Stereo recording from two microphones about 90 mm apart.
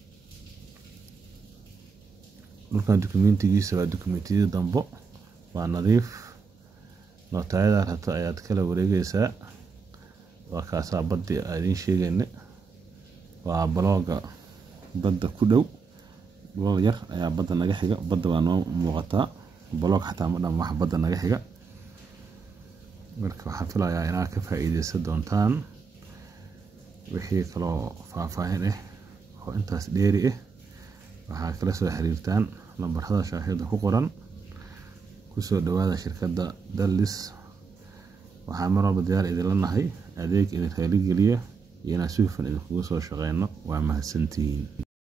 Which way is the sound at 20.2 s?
40° right (ahead or behind).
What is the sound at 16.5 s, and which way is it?
Speech, 50° right (ahead or behind).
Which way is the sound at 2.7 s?
30° right (ahead or behind).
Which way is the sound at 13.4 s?
40° right (ahead or behind).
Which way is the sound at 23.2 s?
35° right (ahead or behind).